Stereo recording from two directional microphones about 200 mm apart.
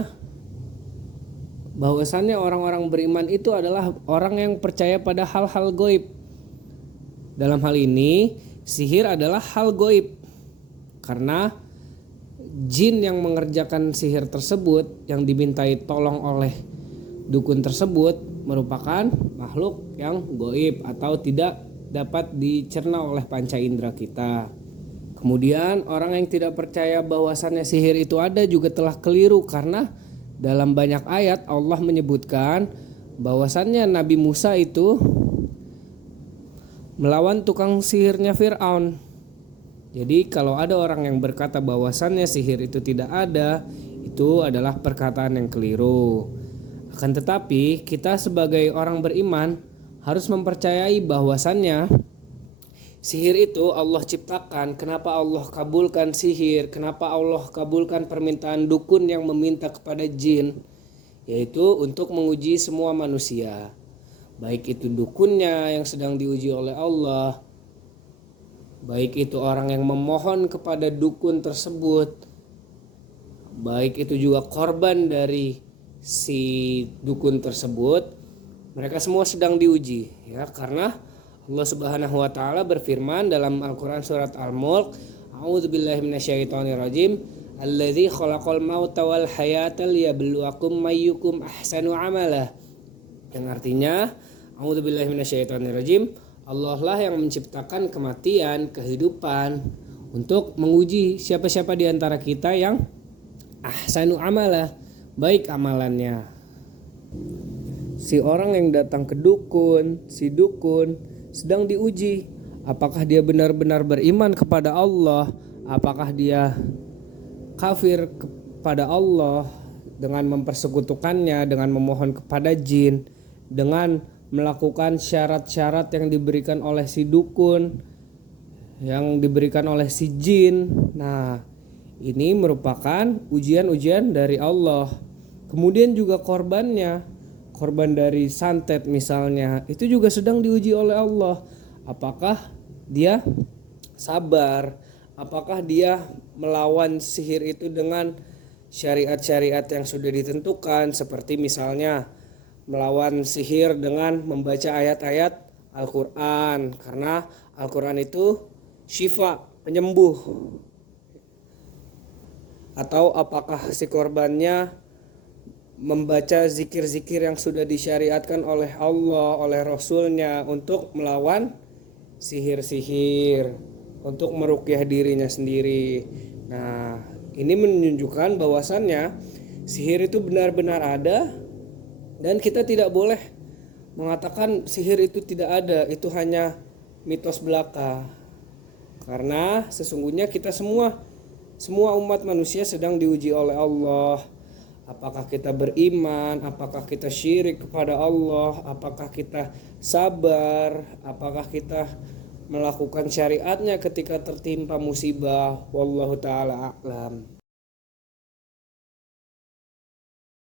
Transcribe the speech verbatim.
bahwasannya orang-orang beriman itu adalah orang yang percaya pada hal-hal gaib. Dalam hal ini, sihir adalah hal gaib. Karena jin yang mengerjakan sihir tersebut, yang dimintai tolong oleh dukun tersebut, merupakan makhluk yang gaib atau tidak dapat dicerna oleh panca indera kita. Kemudian orang yang tidak percaya bahwasannya sihir itu ada juga telah keliru, karena dalam banyak ayat Allah menyebutkan bahwasannya Nabi Musa itu melawan tukang sihirnya Fir'aun. Jadi kalau ada orang yang berkata bahwasannya sihir itu tidak ada, itu adalah perkataan yang keliru. Akan tetapi kita sebagai orang beriman harus mempercayai bahwasannya sihir itu Allah ciptakan. Kenapa Allah kabulkan sihir? Kenapa Allah kabulkan permintaan dukun yang meminta kepada jin? Yaitu untuk menguji semua manusia. Baik itu dukunnya yang sedang diuji oleh Allah, baik itu orang yang memohon kepada dukun tersebut, baik itu juga korban dari si dukun tersebut. Mereka semua sedang diuji, ya, karena Allah Subhanahu wa taala berfirman dalam Al-Qur'an surat Al-Mulk, A'udzubillahi minasyaitonirrajim, Alladzi khalaqal mauta wal hayata liyabluwakum mayyukum ahsanu amalah. Yang artinya, A'udzubillahi minasyaitonirrajim, Allah lah yang menciptakan kematian, kehidupan untuk menguji siapa-siapa di antara kita yang ahsanu amalah, baik amalannya. Si orang yang datang ke dukun, si dukun sedang diuji, apakah dia benar-benar beriman kepada Allah, apakah dia kafir kepada Allah dengan mempersekutukannya, dengan memohon kepada jin, dengan melakukan syarat-syarat yang diberikan oleh si dukun, yang diberikan oleh si jin. Nah, ini merupakan ujian-ujian dari Allah. Kemudian juga korbannya, korban dari santet misalnya, itu juga sedang diuji oleh Allah. Apakah dia sabar? Apakah dia melawan sihir itu dengan syariat-syariat yang sudah ditentukan, seperti misalnya melawan sihir dengan membaca ayat-ayat Al-Quran, karena Al-Quran itu syifa, penyembuh. Atau apakah si korbannya membaca zikir-zikir yang sudah disyariatkan oleh Allah, oleh Rasulnya untuk melawan sihir-sihir, untuk meruqyah dirinya sendiri. Nah, ini menunjukkan bahwasannya sihir itu benar-benar ada, dan kita tidak boleh mengatakan sihir itu tidak ada, itu hanya mitos belaka. Karena sesungguhnya kita semua, semua umat manusia sedang diuji oleh Allah. Apakah kita beriman, apakah kita syirik kepada Allah, apakah kita sabar, apakah kita melakukan syariatnya ketika tertimpa musibah. Wallahu ta'ala a'lam.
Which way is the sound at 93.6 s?
45° right (ahead or behind).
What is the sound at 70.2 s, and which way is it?
Speech, 30° right (ahead or behind).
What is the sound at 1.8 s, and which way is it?
Speech, 40° right (ahead or behind).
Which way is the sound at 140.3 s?
35° right (ahead or behind).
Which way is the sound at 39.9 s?
40° right (ahead or behind).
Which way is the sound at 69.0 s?
30° right (ahead or behind).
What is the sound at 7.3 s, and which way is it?
Speech, 35° right (ahead or behind).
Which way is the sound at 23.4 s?
35° right (ahead or behind).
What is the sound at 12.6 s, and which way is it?
Speech, 35° right (ahead or behind).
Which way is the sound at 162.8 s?
45° right (ahead or behind).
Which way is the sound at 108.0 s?
40° right (ahead or behind).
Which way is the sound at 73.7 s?
40° right (ahead or behind).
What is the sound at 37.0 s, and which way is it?
Speech, 35° right (ahead or behind).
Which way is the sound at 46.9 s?
35° right (ahead or behind).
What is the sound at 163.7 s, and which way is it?
Speech, 45° right (ahead or behind).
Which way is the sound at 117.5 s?
50° right (ahead or behind).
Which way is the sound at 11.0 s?
40° right (ahead or behind).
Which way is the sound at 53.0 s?
45° right (ahead or behind).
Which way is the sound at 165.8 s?
45° right (ahead or behind).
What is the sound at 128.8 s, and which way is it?
Speech, 40° right (ahead or behind).